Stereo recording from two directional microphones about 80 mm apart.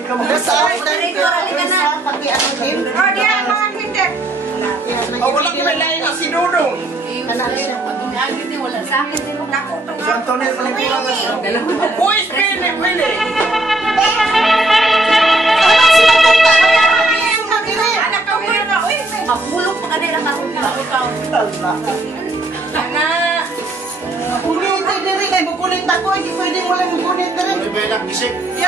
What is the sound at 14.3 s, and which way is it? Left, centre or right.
Music, centre.